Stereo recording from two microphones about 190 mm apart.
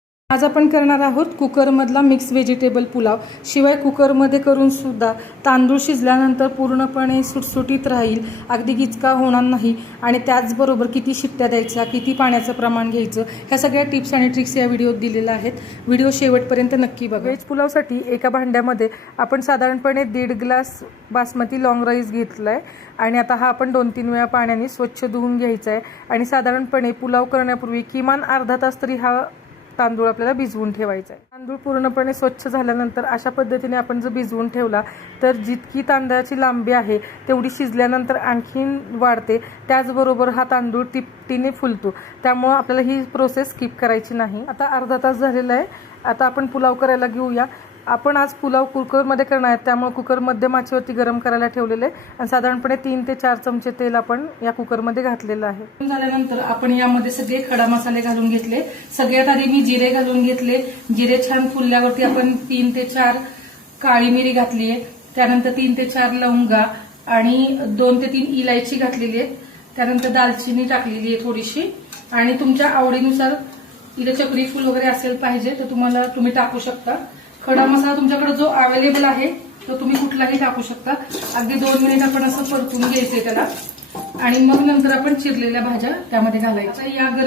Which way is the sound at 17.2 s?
15° left (ahead or behind).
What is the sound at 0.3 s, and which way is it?
A woman's voice, 20° left (ahead or behind).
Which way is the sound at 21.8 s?
20° left (ahead or behind).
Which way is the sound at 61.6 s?
40° right (ahead or behind).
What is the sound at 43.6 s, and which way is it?
A woman's voice, 20° left (ahead or behind).